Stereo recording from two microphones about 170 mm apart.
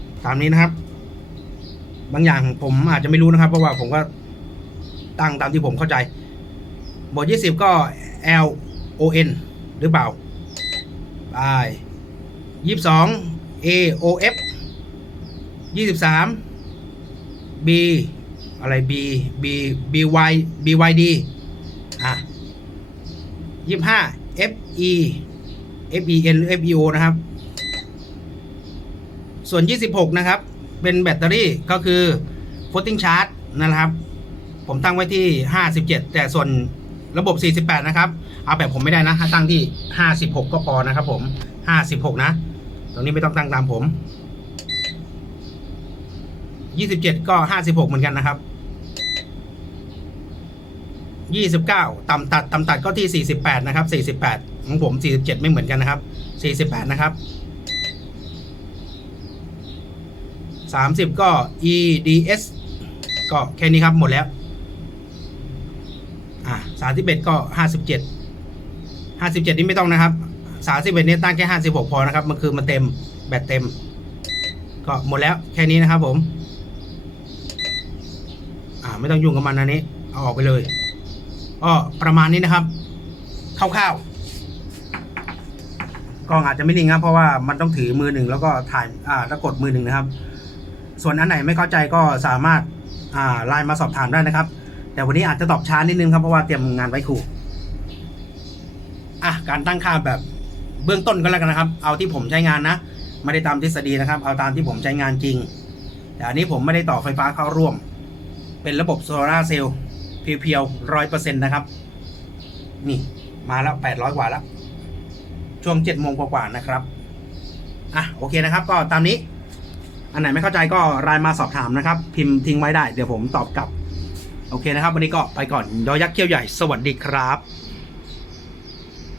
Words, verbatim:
ตามนี้นะครับบางอย่างผมอาจจะไม่รู้นะครับเพราะว่าผมก็ตั้งตามที่ผมเข้าใจโหมดยี่สิบก็ L O N หรือเปล่าไปยี่สิบสอง A O F ยี่สิบสาม B อะไร B B B Y B Y D อ่ะยี่สิบห้า F E F E N หรือ F E O นะครับส่วนยี่สิบหกนะครับเป็นแบตเตอรี่ก็คือ floating charge นะครับผมตั้งไว้ที่ห้าสิบเจ็ดแต่ส่วนระบบสี่สิบแปดนะครับเอาแบบผมไม่ได้นะตั้งที่ห้าสิบหกก็พอนะครับผมห้าสิบหกนะตรงนี้ไม่ต้องตั้งตามผมยี่สิบเจ็ดก็ห้าสิบหกเหมือนกันนะครับยี่สิบเก้าต่ำตัดต่ำตัดก็ที่สี่สิบแปดนะครับสี่สิบแปดของผมสี่สิบเจ็ดไม่เหมือนกันนะครับสี่สิบแปดนะครับสามสิบก็ E D S ก็แค่นี้ครับหมดแล้วอ่ะสามสิบเอ็ดก็ห้าสิบเจ็ด ห้าสิบเจ็ดนี่ไม่ต้องนะครับสามสิบเอ็ดนี่ตั้งแค่ห้าสิบหกพอนะครับมันคือมันเต็มแบตเต็มก็หมดแล้วแค่นี้นะครับผมอ่าไม่ต้องยุ่งกับมันอันนี้เอาออกไปเลยก็ประมาณนี้นะครับคร่าวๆกล้องอาจจะไม่นิ่งครับเพราะว่ามันต้องถือมือหนึ่งแล้วก็ถ่ายอ่าแล้วกดมือหนึ่งนะครับส่วนอันไหนไม่เข้าใจก็สามารถอ่าไลน์มาสอบถามได้นะครับแต่วันนี้อาจจะตอบช้านิดนึงครับเพราะว่าเตรียมงานไว้ครูอ่ะการตั้งค่าแบบเบื้องต้นก็แล้วกันนะครับเอาที่ผมใช้งานนะไม่ได้ตามทฤษฎีนะครับเอาตามที่ผมใช้งานจริงแต่อันนี้ผมไม่ได้ต่อไฟฟ้าเข้าร่วมเป็นระบบโซลาร์เซลล์เพียวๆ ร้อยเปอร์เซ็นต์ นะครับนี่มาแล้วแปดร้อยกว่าแล้วช่วงเจ็ดโมงกว่าๆนะครับอ่ะโอเคนะครับก็ตามนี้อันไหนไม่เข้าใจก็ไลน์มาสอบถามนะครับพิมพ์ทิ้งไว้ได้เดี๋ยวผมตอบกลับโอเคนะครับวันนี้ก็ไปก่อนยอยักษ์เขี้ยวใหญ่สวัสดีครับ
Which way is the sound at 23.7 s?
Centre (ahead or behind).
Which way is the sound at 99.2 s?
5° right (ahead or behind).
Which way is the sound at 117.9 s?
Centre (ahead or behind).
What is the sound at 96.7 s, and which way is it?
Speech, 5° left (ahead or behind).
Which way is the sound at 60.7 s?
Centre (ahead or behind).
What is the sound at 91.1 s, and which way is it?
A man's voice, 5° left (ahead or behind).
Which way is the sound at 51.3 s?
Centre (ahead or behind).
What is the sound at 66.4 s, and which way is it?
Speech, centre (ahead or behind).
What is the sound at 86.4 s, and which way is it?
A man's voice, 10° left (ahead or behind).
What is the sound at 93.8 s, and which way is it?
A man's voice, 15° left (ahead or behind).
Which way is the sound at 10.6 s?
Centre (ahead or behind).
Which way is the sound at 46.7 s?
Centre (ahead or behind).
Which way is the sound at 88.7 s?
15° left (ahead or behind).